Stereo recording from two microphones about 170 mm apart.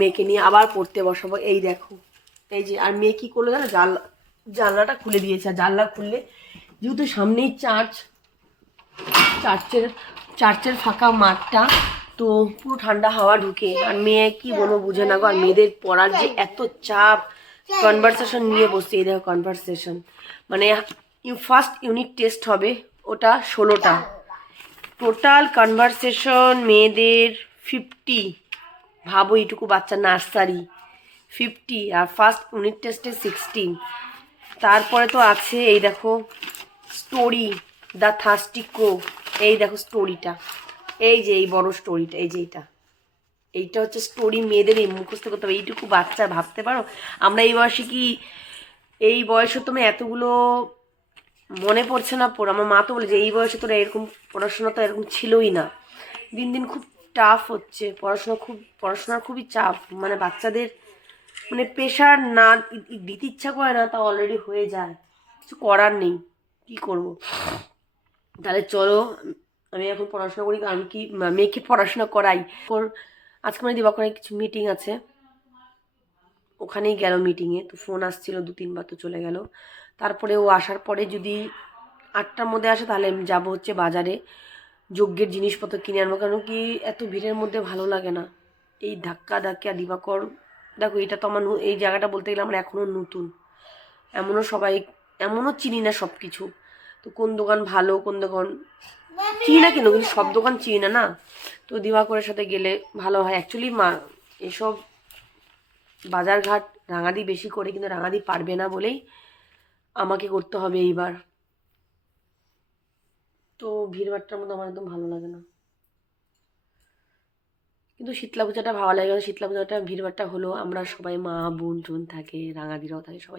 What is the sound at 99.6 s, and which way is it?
Speech, 15° left (ahead or behind).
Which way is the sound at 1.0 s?
15° right (ahead or behind).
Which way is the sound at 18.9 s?
10° right (ahead or behind).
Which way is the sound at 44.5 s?
5° right (ahead or behind).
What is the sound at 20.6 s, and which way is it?
Speech, 5° left (ahead or behind).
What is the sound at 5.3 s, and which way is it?
Speech, 10° left (ahead or behind).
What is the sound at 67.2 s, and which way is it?
A woman's voice, 25° left (ahead or behind).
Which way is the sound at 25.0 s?
10° left (ahead or behind).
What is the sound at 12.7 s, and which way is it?
Speech, 10° left (ahead or behind).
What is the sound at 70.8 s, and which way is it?
A woman's voice, 20° left (ahead or behind).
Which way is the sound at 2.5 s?
30° right (ahead or behind).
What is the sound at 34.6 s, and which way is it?
Speech, 5° left (ahead or behind).